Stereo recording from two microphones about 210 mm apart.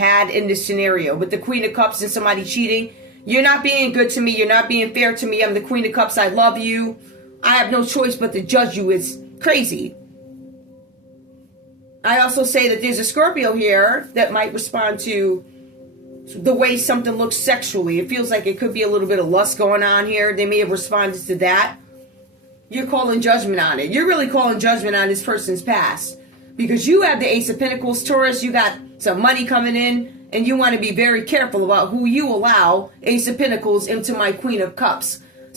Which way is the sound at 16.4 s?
40° right (ahead or behind).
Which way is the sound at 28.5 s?
40° right (ahead or behind).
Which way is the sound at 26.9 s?
45° right (ahead or behind).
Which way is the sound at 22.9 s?
35° right (ahead or behind).